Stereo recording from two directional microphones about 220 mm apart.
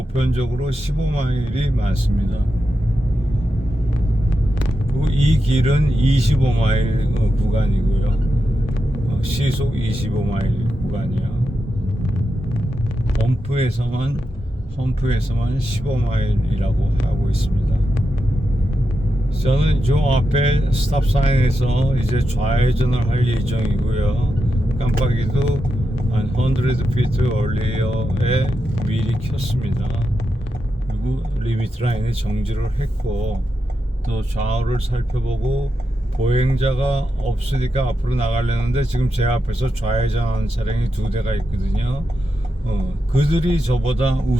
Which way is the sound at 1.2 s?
25° right (ahead or behind).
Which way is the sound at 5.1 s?
25° right (ahead or behind).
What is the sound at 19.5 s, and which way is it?
Speech, 25° right (ahead or behind).